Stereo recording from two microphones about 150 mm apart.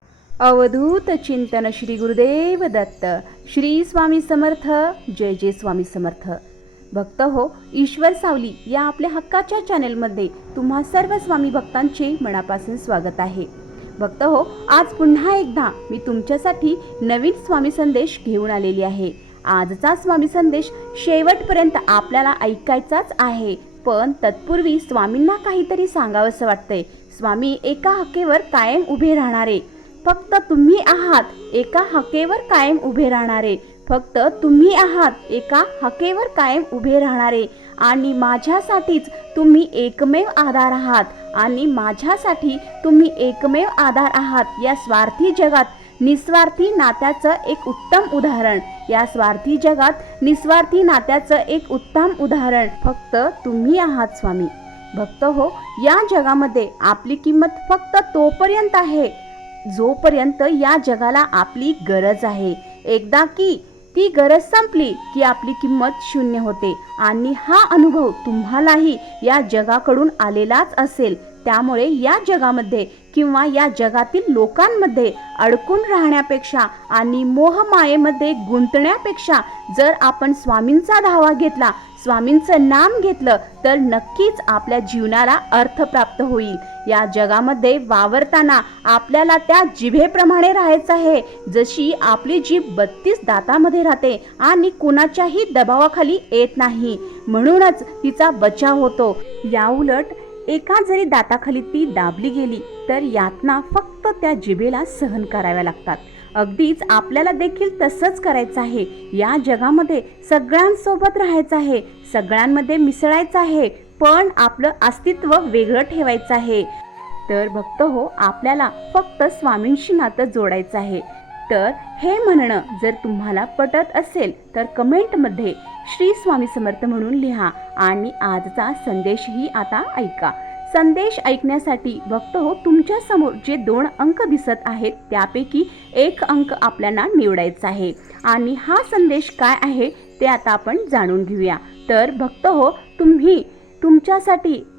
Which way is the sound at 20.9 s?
35° right (ahead or behind).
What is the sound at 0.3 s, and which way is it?
A woman's voice, 35° right (ahead or behind).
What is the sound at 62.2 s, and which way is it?
A woman's voice, 30° right (ahead or behind).